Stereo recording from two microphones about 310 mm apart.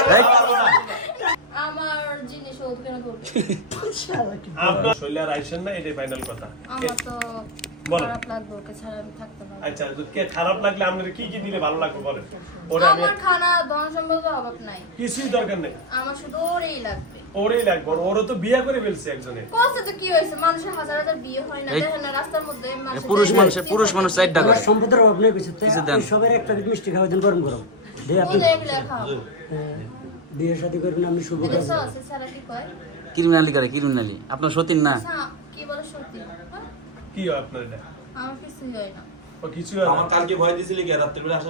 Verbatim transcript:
আমার জিনিস ও কেন করবে আপনার শৈলার আইছেন না এটাই ফাইনাল কথা আমার তো খারাপ লাগবে ওকে ছাড়া আমি থাকতে পারবো আচ্ছা যদি খারাপ লাগলে আপনাদের কি কি দিলে ভালো লাগবে বলেন ওরে আমি আমার খানা ধন সম্পদ অভাব নাই কিছুই দরকার নেই আমার শুধু ওরেই লাগবে ওরেই লাগবে ওরে তো বিয়ে করে ফেলছে একজনে কষ্ট তো কি হইছে মানুষের হাজার হাজার বিয়ে হয় না দেখেন না রাস্তার মধ্যে পুরুষ মানুষ পুরুষ মানুষ চারটা করে সম্পদের অভাব নেই কিছু সবার একটা মিষ্টি খাওয়া দেন গরম গরম দে আপনি বিয়ে শাদী করবেন আমি শুভ কাজ আছে সারা কি কয় ক্রিমিনালি করে ক্রিমিনালি আপনার সতীন না কি বলে সতীন কি হয় আপনার এটা আমার কিছু হয় না ও কিছু হয় আমার কালকে ভয় দিছিলি কি রাতের বেলা আসা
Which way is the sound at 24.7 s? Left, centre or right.
Left.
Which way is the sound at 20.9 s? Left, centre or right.
Centre.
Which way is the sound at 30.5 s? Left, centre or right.
Left.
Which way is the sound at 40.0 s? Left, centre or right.
Centre.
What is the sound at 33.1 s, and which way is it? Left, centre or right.
A man's voice, centre.